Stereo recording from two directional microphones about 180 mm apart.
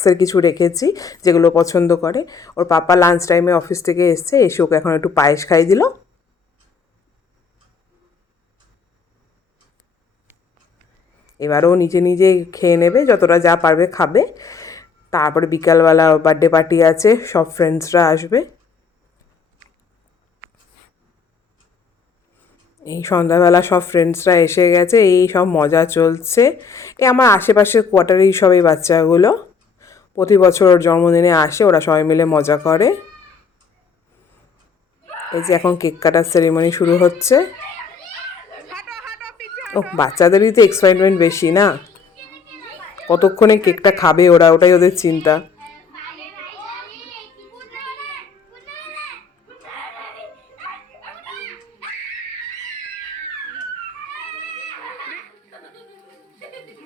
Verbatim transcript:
এর কিছু রেখেছি যেগুলো পছন্দ করে। ওর পাপা লাঞ্চ টাইমে অফিস থেকে এসছে, এসে ওকে এখন একটু পায়েস খাইয়ে দিল। এবারও নিজে নিজে খেয়ে নেবে, যতটা যা পারবে খাবে। তারপরে বিকালবেলা বার্থডে পার্টি আছে, সব ফ্রেন্ডসরা আসবে। এই সন্ধ্যাবেলা সব ফ্রেন্ডসরা এসে গেছে, এই সব মজা চলছে। এই আমার আশেপাশের কোয়ার্টারেই সব এই বাচ্চাগুলো প্রতি বছর ওর জন্মদিনে আসে, ওরা সবাই মিলে মজা করে। এই যে এখন কেক কাটার সেরিমনি শুরু হচ্ছে। ও বাচ্চাদেরই তো এক্সাইটমেন্ট বেশি না, কতক্ষণে কেকটা খাবে ওরা, ওটাই ওদের চিন্তা।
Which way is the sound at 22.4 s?
15° left (ahead or behind).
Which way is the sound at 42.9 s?
15° left (ahead or behind).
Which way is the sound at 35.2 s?
15° left (ahead or behind).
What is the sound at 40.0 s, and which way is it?
Speech, 20° left (ahead or behind).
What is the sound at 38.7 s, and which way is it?
Chatter, centre (ahead or behind).